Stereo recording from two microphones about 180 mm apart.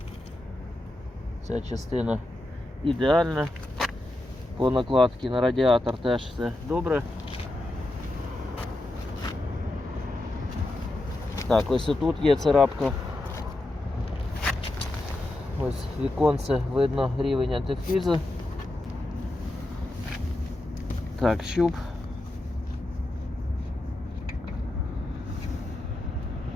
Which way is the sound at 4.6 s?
25° right (ahead or behind).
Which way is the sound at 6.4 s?
5° right (ahead or behind).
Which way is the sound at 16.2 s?
5° right (ahead or behind).